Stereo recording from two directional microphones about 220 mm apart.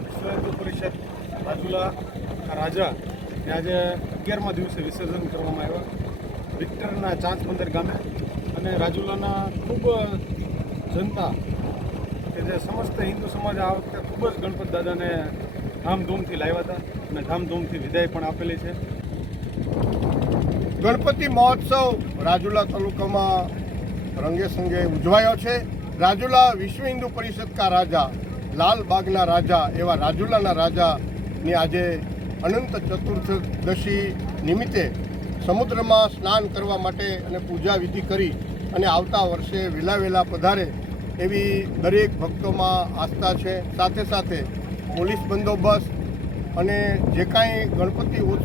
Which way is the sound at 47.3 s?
15° right (ahead or behind).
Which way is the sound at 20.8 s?
15° right (ahead or behind).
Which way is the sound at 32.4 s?
15° right (ahead or behind).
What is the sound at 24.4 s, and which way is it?
Speech, 15° right (ahead or behind).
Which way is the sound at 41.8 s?
15° right (ahead or behind).